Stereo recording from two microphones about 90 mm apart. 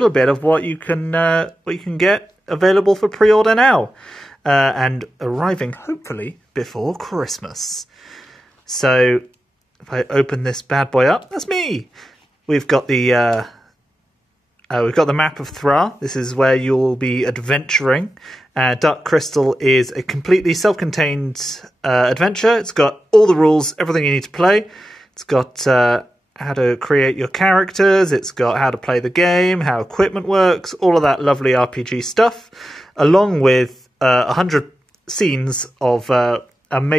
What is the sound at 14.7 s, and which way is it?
Speech, 5° left (ahead or behind).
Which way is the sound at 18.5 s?
Centre (ahead or behind).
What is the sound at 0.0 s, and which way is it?
Speech, 5° left (ahead or behind).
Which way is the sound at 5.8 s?
30° left (ahead or behind).